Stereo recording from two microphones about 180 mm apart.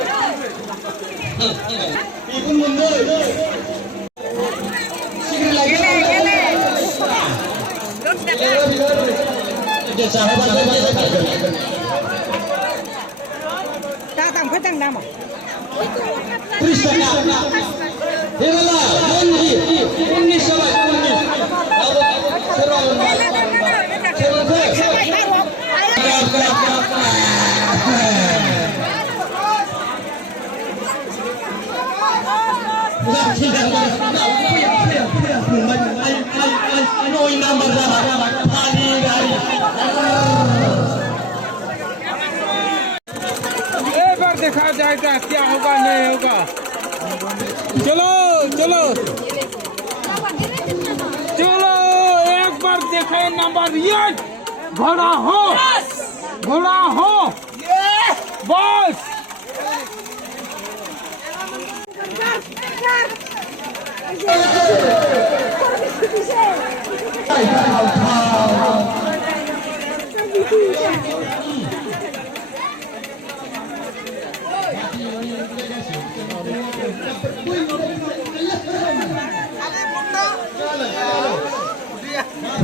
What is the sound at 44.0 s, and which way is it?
Speech, 45° right (ahead or behind).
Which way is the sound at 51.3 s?
55° right (ahead or behind).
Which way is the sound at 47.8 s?
45° right (ahead or behind).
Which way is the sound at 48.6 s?
45° right (ahead or behind).